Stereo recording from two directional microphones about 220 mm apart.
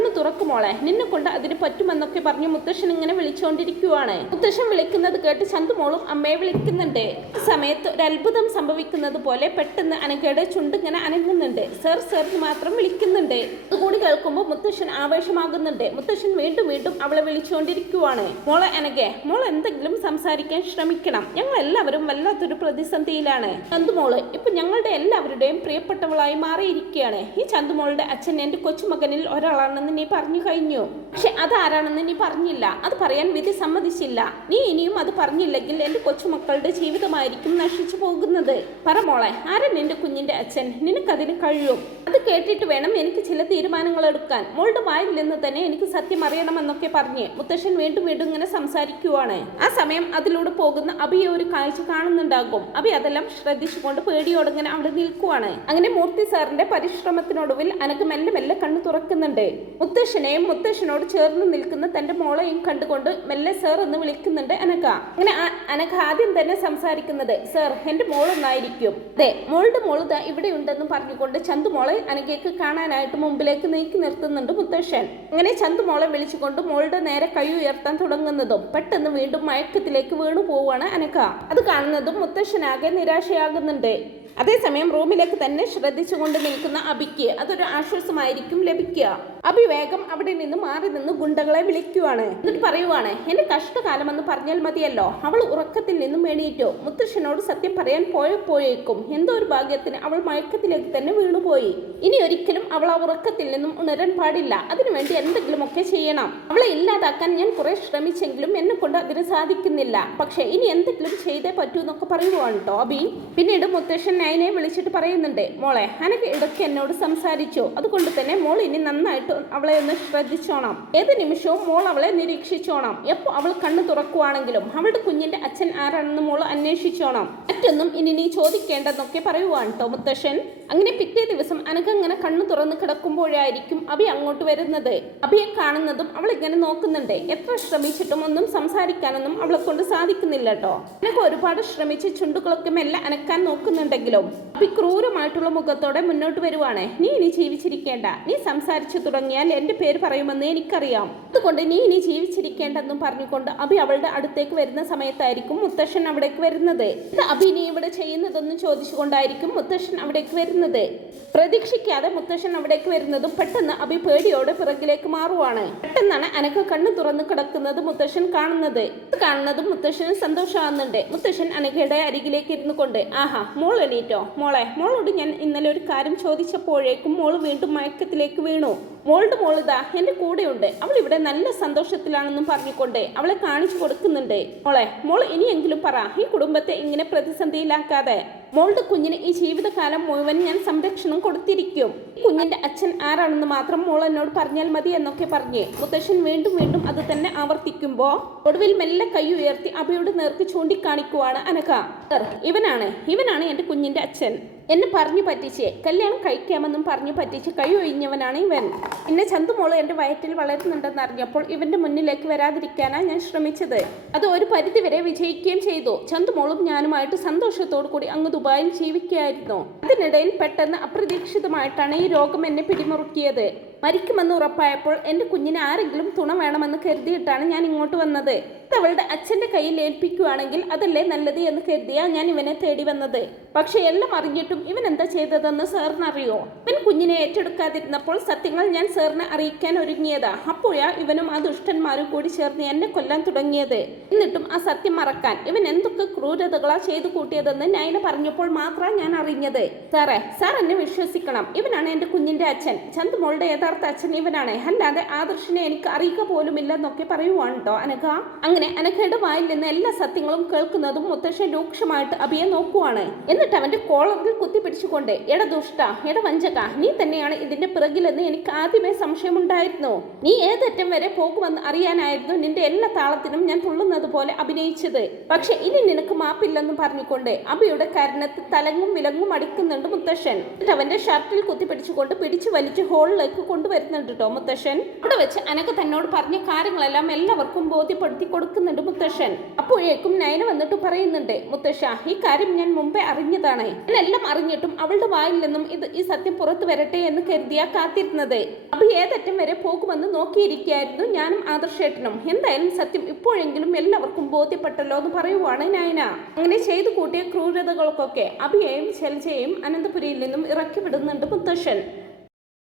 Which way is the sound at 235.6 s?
15° right (ahead or behind).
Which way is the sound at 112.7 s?
15° right (ahead or behind).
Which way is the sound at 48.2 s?
15° right (ahead or behind).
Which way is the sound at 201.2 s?
15° right (ahead or behind).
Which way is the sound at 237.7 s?
10° right (ahead or behind).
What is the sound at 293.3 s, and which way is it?
A woman's voice, 15° right (ahead or behind).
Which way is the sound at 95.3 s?
5° right (ahead or behind).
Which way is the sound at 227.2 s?
10° right (ahead or behind).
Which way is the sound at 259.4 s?
10° left (ahead or behind).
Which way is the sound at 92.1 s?
15° right (ahead or behind).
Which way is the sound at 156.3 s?
10° right (ahead or behind).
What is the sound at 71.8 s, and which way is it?
A woman's voice, 5° right (ahead or behind).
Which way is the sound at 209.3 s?
40° right (ahead or behind).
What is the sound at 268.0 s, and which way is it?
A woman's voice, 5° right (ahead or behind).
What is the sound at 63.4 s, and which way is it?
A woman's voice, 10° right (ahead or behind).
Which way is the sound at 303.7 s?
10° right (ahead or behind).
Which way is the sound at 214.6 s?
10° right (ahead or behind).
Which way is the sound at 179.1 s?
10° right (ahead or behind).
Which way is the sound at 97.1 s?
10° right (ahead or behind).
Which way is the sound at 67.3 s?
10° right (ahead or behind).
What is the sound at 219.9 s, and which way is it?
A woman's voice, 55° right (ahead or behind).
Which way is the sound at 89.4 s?
10° right (ahead or behind).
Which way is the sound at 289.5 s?
10° right (ahead or behind).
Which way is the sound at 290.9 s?
10° right (ahead or behind).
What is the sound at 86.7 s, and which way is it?
A woman's voice, 60° right (ahead or behind).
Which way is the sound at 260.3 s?
10° right (ahead or behind).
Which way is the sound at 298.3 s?
10° right (ahead or behind).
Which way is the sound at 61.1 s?
10° right (ahead or behind).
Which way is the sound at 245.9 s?
5° right (ahead or behind).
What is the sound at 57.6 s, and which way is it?
A woman's voice, 10° right (ahead or behind).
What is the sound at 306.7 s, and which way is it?
A woman's voice, 10° right (ahead or behind).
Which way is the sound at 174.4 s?
10° right (ahead or behind).